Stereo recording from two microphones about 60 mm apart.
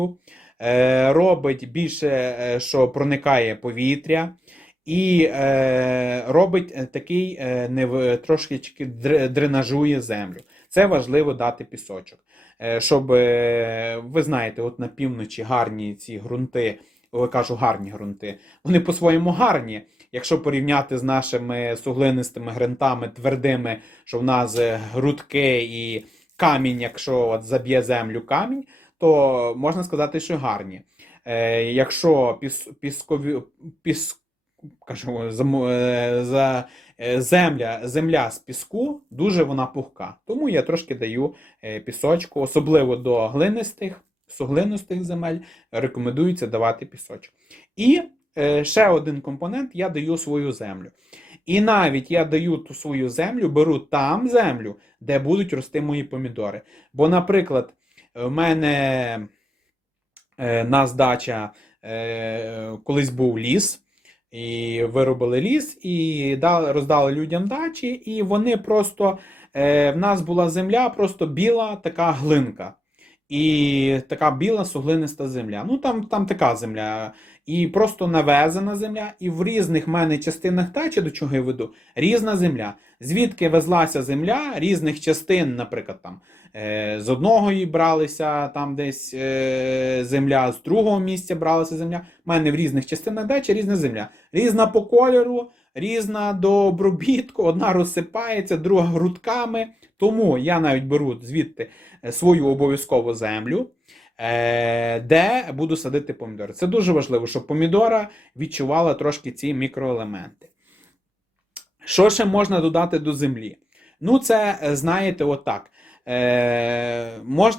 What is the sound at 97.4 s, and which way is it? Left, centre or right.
Speech, right.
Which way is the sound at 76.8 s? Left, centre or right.
Right.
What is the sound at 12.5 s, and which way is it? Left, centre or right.
Speech, right.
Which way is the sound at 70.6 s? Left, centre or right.
Right.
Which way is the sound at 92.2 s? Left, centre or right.
Right.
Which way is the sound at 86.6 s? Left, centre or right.
Right.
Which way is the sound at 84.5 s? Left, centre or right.
Centre.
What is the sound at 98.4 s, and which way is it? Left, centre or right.
Speech, centre.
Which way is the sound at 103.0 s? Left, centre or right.
Centre.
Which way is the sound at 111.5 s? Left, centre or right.
Centre.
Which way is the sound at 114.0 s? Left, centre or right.
Centre.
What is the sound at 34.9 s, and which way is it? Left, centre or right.
Speech, centre.